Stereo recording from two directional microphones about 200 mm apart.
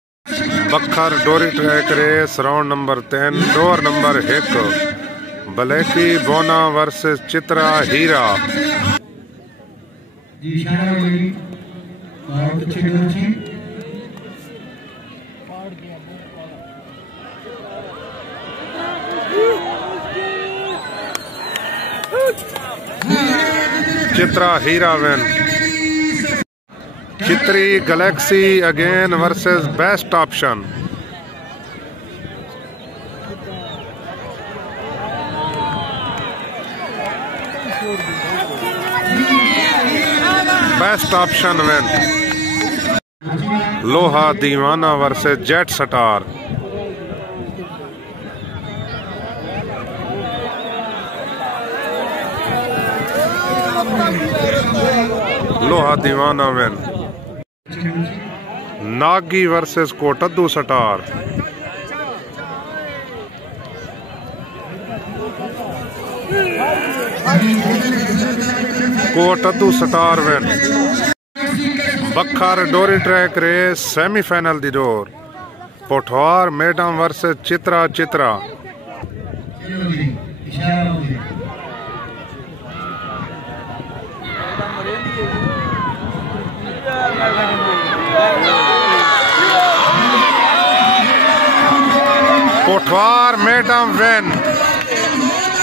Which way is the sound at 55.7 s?
10° left (ahead or behind).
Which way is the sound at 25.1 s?
40° right (ahead or behind).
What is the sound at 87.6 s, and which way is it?
Run, 20° left (ahead or behind).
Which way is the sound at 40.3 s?
40° right (ahead or behind).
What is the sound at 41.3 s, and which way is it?
Speech, 35° right (ahead or behind).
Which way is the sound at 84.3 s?
20° left (ahead or behind).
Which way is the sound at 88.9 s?
25° left (ahead or behind).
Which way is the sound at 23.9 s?
45° right (ahead or behind).